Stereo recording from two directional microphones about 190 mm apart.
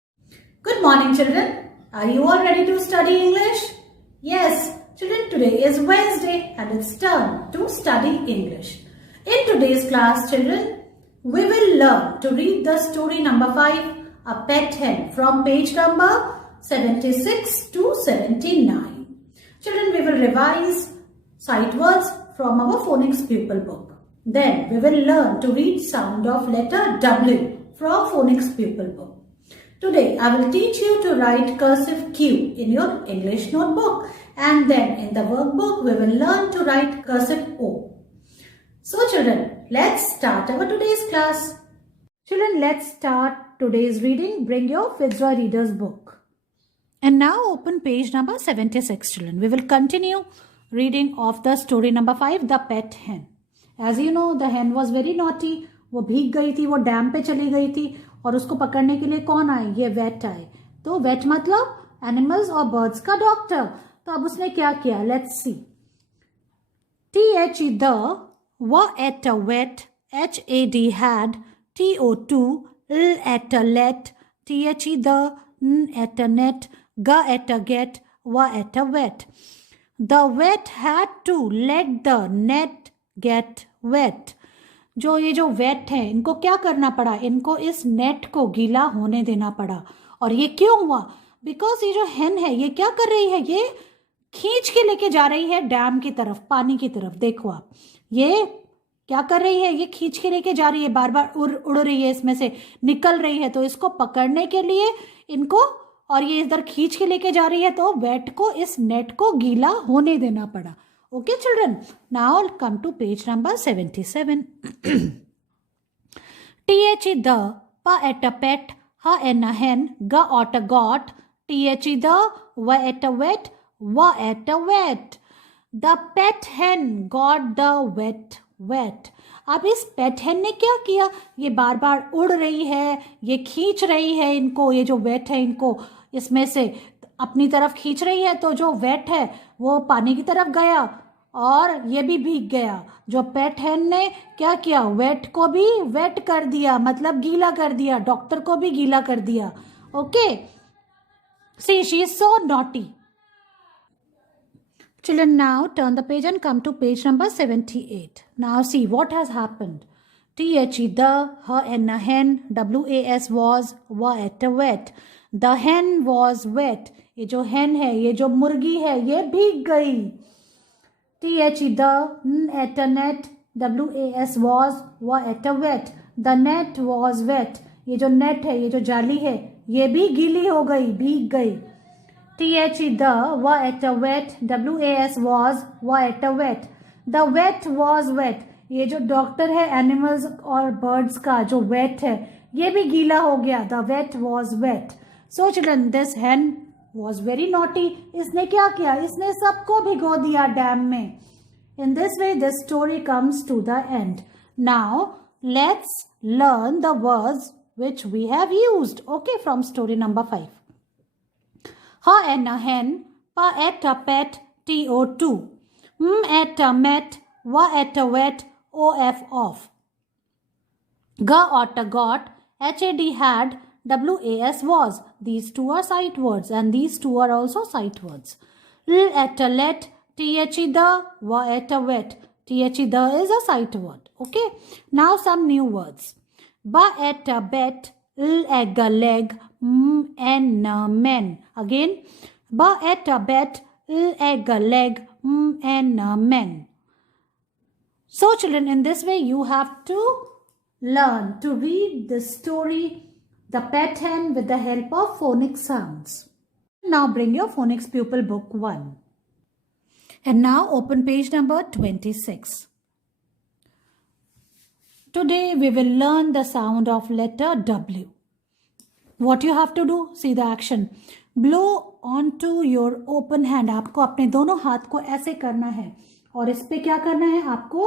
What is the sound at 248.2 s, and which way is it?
A woman's voice, 35° right (ahead or behind).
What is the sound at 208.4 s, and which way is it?
A woman's voice, 20° right (ahead or behind).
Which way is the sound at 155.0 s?
40° right (ahead or behind).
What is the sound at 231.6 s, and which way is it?
A woman's voice, 25° right (ahead or behind).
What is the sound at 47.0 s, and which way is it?
A woman's voice, 40° right (ahead or behind).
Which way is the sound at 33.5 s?
10° left (ahead or behind).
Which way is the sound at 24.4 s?
15° left (ahead or behind).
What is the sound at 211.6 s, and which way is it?
A woman's voice, 20° right (ahead or behind).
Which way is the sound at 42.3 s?
20° right (ahead or behind).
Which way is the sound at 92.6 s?
30° right (ahead or behind).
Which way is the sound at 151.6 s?
25° right (ahead or behind).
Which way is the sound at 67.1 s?
15° right (ahead or behind).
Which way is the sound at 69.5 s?
40° right (ahead or behind).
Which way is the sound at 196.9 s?
25° right (ahead or behind).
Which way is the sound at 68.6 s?
40° right (ahead or behind).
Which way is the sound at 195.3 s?
45° right (ahead or behind).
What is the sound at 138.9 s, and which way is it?
A woman's voice, 25° right (ahead or behind).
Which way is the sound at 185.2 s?
15° right (ahead or behind).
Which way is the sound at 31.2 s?
20° left (ahead or behind).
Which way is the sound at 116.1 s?
35° right (ahead or behind).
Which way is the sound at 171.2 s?
15° right (ahead or behind).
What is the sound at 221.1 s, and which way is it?
A woman's voice, 20° right (ahead or behind).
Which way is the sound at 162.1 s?
40° right (ahead or behind).